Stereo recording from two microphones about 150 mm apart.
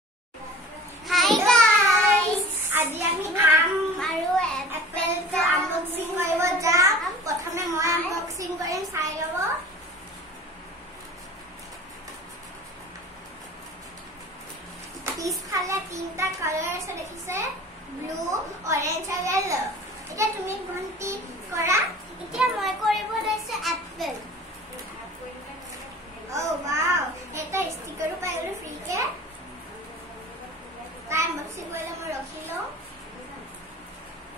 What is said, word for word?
Hi guys, আজি আমি আম আৰু এপল টো আনবক্সিং কৰিব যাম। প্ৰথমে মই আনবক্সিং কৰিম, চাই লব। পিছফালে তিনটা কালাৰ আছে দেখিছে, ব্লু, অৰেঞ্জ আৰু ইয়েলো। এটা তুমি গন্তি কৰা। এতিয়া মই কৰিব লৈছো এপল। ও ওয়াও, এটা ষ্টিকাৰো পাই গলো ফ্ৰী কে। টাইম বক্সিং কৰিলে মই ৰখি লওঁ।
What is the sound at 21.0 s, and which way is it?
Child singing, 20° right (ahead or behind).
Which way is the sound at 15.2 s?
20° right (ahead or behind).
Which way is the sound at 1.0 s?
Centre (ahead or behind).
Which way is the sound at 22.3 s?
Centre (ahead or behind).